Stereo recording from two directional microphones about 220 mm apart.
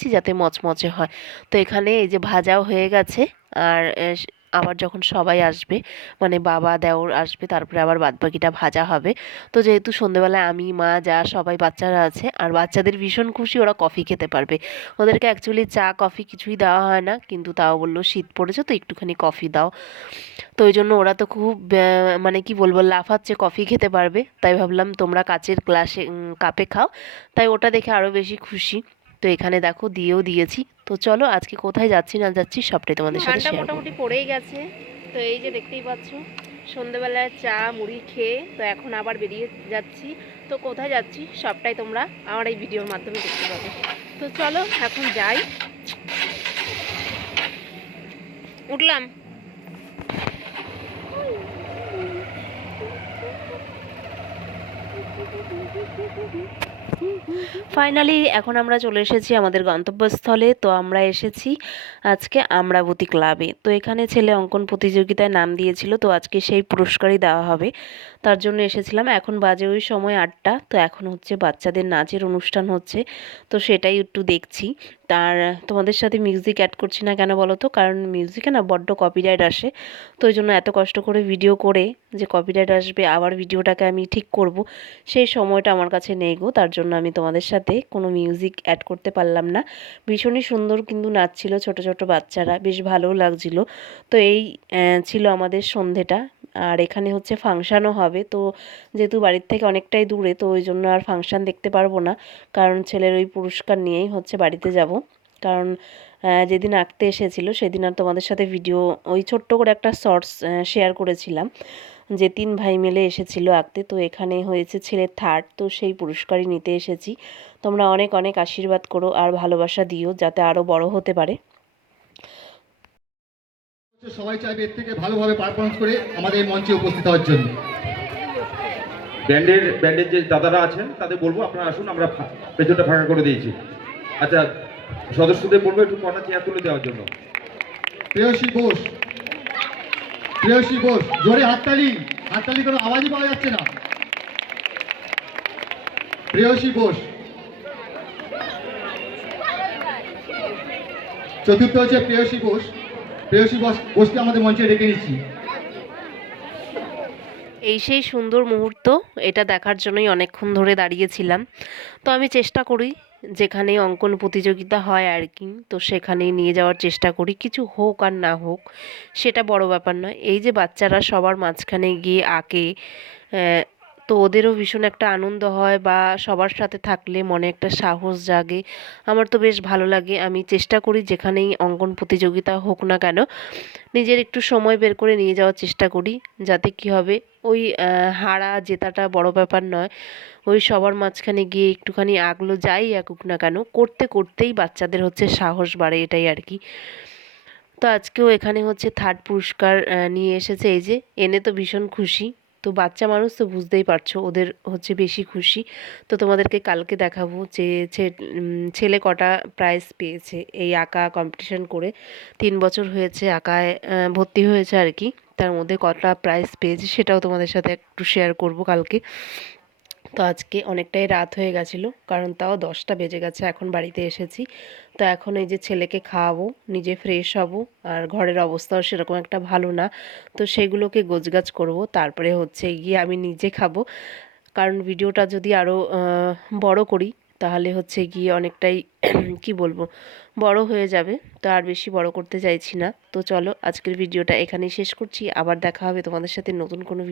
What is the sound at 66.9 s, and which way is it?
Speech, 55° right (ahead or behind).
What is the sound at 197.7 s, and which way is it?
Speech, 35° right (ahead or behind).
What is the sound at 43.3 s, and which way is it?
Speech, 5° left (ahead or behind).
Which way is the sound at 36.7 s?
Centre (ahead or behind).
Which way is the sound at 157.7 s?
35° right (ahead or behind).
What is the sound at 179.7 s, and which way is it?
Speech, 40° right (ahead or behind).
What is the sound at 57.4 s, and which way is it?
A woman's voice, 40° right (ahead or behind).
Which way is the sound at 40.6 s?
5° right (ahead or behind).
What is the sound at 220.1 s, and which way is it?
A woman's voice, 30° right (ahead or behind).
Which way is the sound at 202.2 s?
35° right (ahead or behind).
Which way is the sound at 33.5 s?
10° right (ahead or behind).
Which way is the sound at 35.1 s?
25° right (ahead or behind).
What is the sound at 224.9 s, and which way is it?
A woman's voice, 25° right (ahead or behind).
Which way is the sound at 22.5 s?
35° right (ahead or behind).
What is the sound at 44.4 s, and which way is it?
Speech, 15° right (ahead or behind).